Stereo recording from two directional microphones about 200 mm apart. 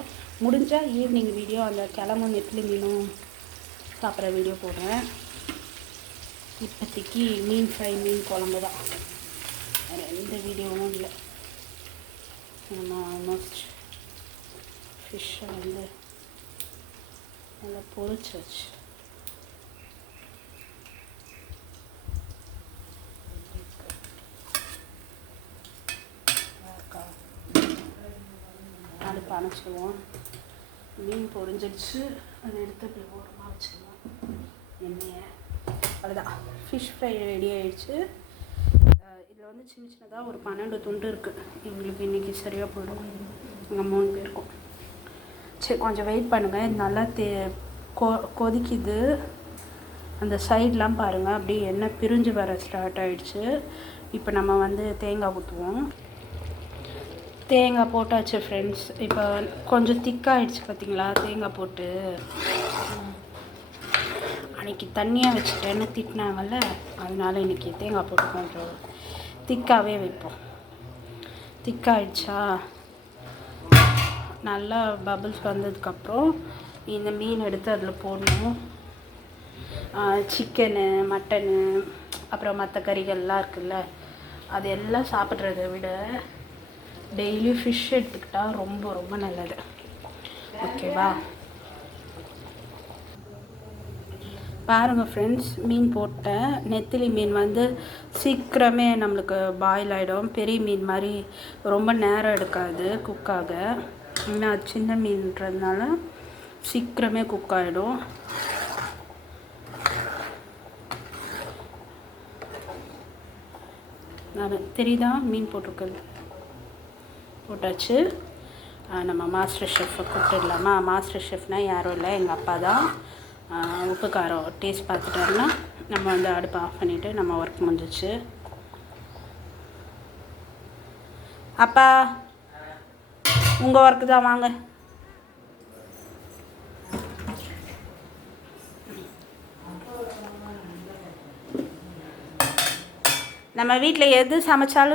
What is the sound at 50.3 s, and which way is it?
A woman's voice, centre (ahead or behind).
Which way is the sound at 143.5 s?
Centre (ahead or behind).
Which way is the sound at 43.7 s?
Centre (ahead or behind).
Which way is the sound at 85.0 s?
Centre (ahead or behind).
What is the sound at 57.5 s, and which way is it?
A woman's voice, 5° left (ahead or behind).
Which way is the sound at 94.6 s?
Centre (ahead or behind).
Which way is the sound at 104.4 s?
Centre (ahead or behind).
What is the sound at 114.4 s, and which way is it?
Speech, 5° left (ahead or behind).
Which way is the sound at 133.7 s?
Centre (ahead or behind).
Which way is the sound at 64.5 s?
Centre (ahead or behind).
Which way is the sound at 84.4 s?
15° left (ahead or behind).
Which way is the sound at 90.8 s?
5° right (ahead or behind).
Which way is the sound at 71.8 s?
5° left (ahead or behind).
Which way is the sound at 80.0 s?
10° right (ahead or behind).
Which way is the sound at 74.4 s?
Centre (ahead or behind).